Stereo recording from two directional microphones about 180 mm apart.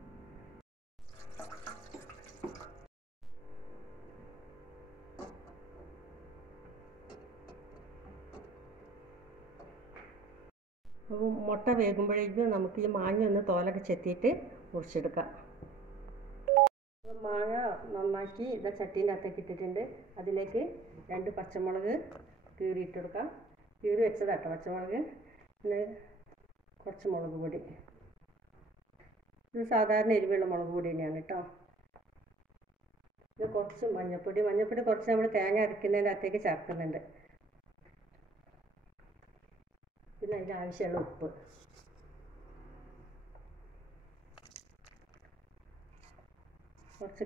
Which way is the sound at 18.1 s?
25° right (ahead or behind).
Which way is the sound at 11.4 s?
50° right (ahead or behind).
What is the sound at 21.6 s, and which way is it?
A woman's voice, 50° right (ahead or behind).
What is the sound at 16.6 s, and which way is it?
Telephone dialing, centre (ahead or behind).